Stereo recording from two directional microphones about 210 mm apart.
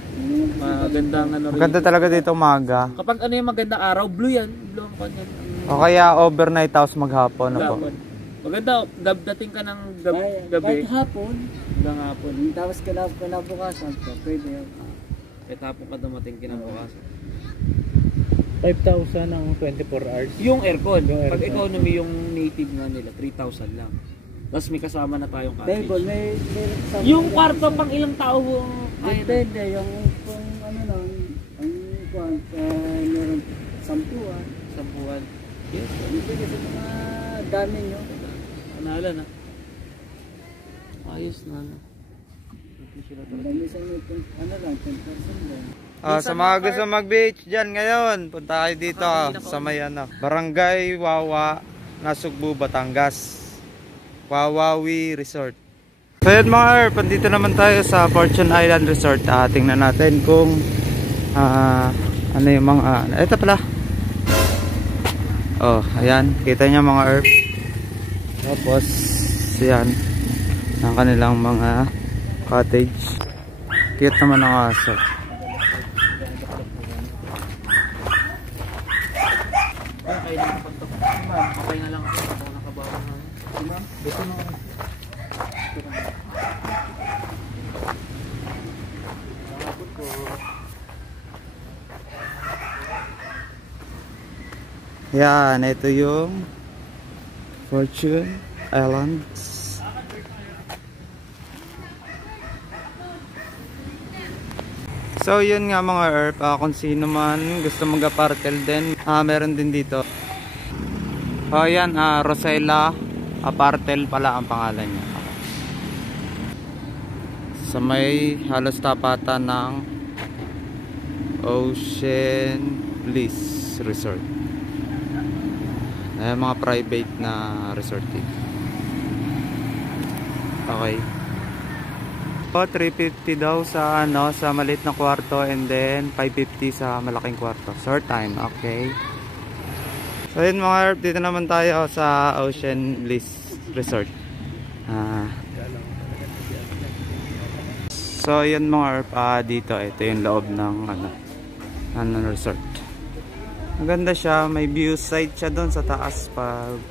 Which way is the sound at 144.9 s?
5° left (ahead or behind).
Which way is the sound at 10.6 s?
25° right (ahead or behind).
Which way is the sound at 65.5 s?
Centre (ahead or behind).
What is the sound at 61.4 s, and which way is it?
Speech, 5° right (ahead or behind).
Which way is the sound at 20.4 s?
45° left (ahead or behind).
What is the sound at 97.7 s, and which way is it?
Speech, 25° right (ahead or behind).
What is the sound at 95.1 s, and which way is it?
Speech, 15° right (ahead or behind).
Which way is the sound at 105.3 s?
Centre (ahead or behind).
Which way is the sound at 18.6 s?
45° right (ahead or behind).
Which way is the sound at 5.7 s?
5° right (ahead or behind).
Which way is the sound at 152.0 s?
Centre (ahead or behind).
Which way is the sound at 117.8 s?
Centre (ahead or behind).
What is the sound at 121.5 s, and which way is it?
Speech, centre (ahead or behind).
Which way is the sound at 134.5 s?
10° left (ahead or behind).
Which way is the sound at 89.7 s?
5° right (ahead or behind).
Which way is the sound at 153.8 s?
10° right (ahead or behind).